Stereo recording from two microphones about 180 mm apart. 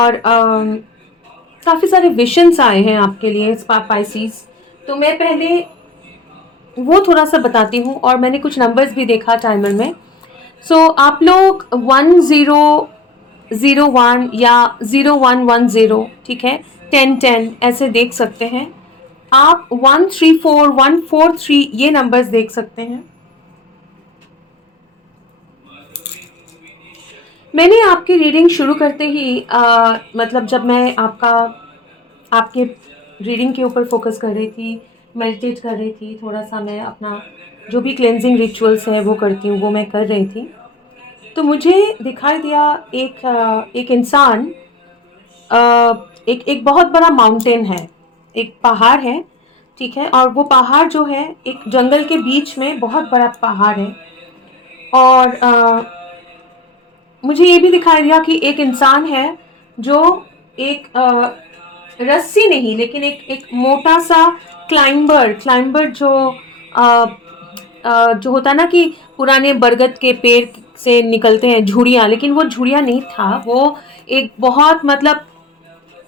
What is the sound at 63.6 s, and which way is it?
A woman's voice, 30° left (ahead or behind).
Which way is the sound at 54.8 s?
30° left (ahead or behind).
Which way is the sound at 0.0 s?
30° left (ahead or behind).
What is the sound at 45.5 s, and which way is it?
A woman's voice, 30° left (ahead or behind).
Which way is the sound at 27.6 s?
30° left (ahead or behind).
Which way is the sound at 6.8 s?
30° left (ahead or behind).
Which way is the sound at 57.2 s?
30° left (ahead or behind).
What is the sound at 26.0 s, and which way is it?
Coin, 65° left (ahead or behind).